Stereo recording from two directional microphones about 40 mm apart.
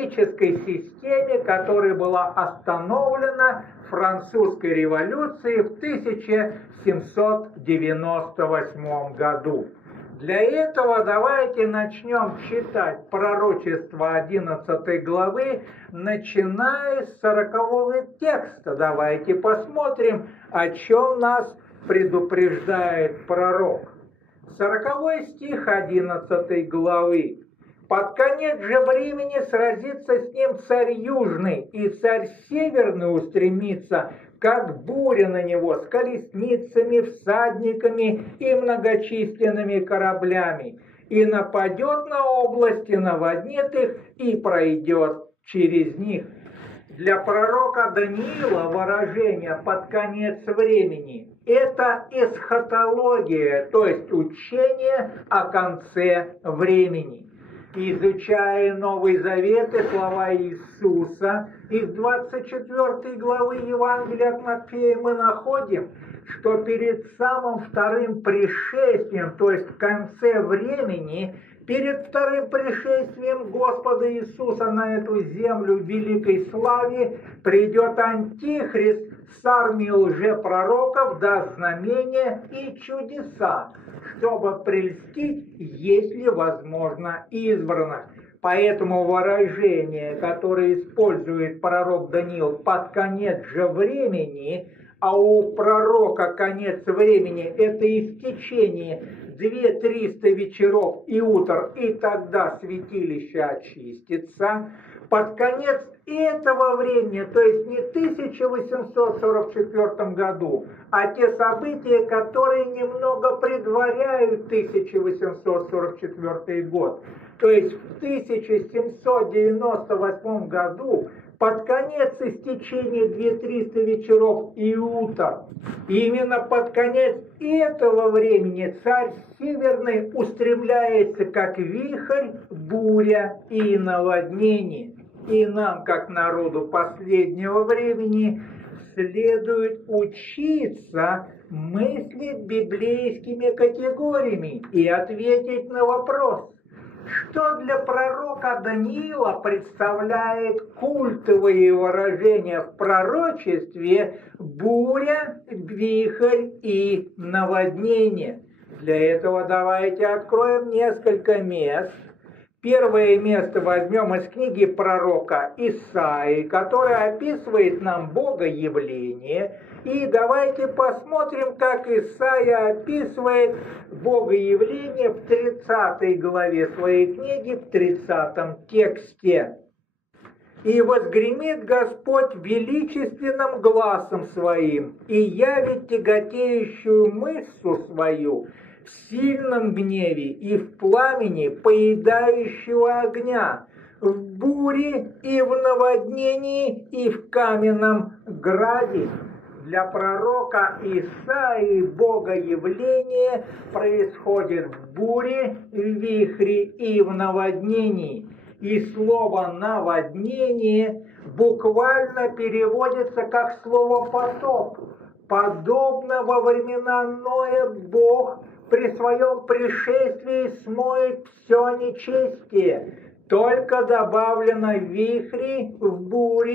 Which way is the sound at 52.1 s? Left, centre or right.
Left.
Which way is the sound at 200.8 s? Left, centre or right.
Left.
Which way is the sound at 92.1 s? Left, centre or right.
Left.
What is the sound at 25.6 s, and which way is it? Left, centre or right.
A woman's voice, left.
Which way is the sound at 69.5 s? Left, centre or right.
Left.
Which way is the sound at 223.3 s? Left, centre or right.
Left.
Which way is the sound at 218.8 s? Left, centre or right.
Left.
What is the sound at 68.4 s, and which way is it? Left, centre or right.
Speech, left.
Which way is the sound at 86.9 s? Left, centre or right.
Left.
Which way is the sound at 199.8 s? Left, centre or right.
Centre.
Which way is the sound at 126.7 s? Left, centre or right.
Left.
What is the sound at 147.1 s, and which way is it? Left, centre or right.
Speech, left.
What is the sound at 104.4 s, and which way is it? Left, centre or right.
Speech, left.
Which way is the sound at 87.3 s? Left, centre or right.
Left.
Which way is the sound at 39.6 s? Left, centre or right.
Left.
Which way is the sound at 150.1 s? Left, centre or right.
Left.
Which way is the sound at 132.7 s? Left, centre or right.
Centre.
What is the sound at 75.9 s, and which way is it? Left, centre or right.
Speech, left.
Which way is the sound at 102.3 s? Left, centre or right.
Left.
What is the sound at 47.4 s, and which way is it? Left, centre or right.
A man's voice, left.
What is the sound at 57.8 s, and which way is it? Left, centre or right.
A man's voice, left.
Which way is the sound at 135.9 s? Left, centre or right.
Left.